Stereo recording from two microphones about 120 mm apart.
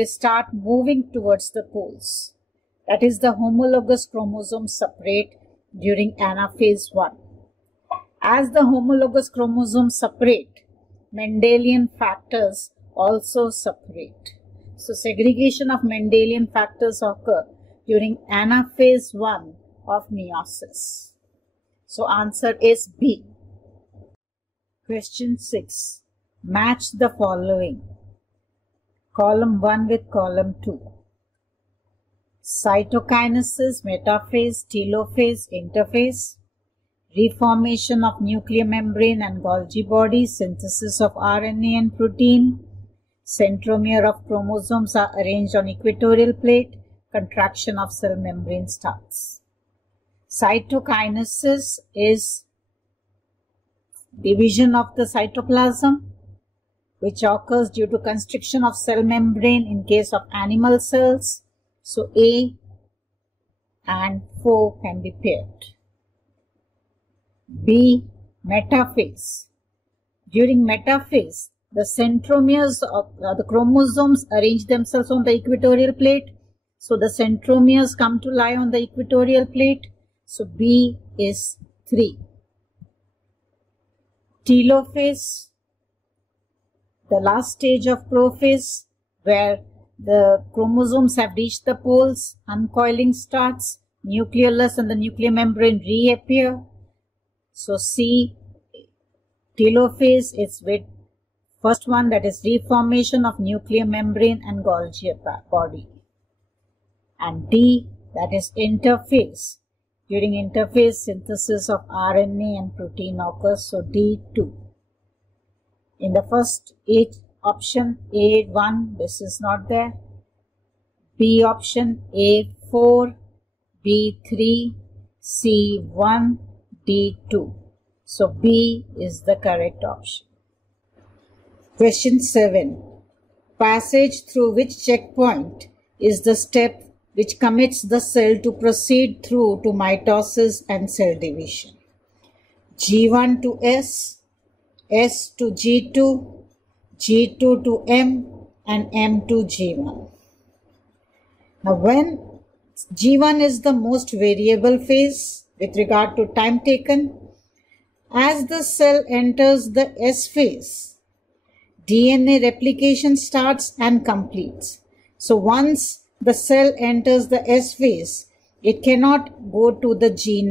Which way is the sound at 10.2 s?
Centre (ahead or behind).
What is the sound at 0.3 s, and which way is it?
A woman's voice, 5° right (ahead or behind).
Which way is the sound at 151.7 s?
5° right (ahead or behind).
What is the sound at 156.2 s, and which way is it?
A woman's voice, 5° right (ahead or behind).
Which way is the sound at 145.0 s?
5° right (ahead or behind).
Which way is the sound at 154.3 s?
45° right (ahead or behind).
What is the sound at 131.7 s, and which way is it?
A woman's voice, 5° right (ahead or behind).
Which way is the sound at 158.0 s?
45° right (ahead or behind).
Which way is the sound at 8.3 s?
45° right (ahead or behind).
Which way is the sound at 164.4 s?
10° right (ahead or behind).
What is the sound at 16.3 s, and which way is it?
A woman's voice, 40° right (ahead or behind).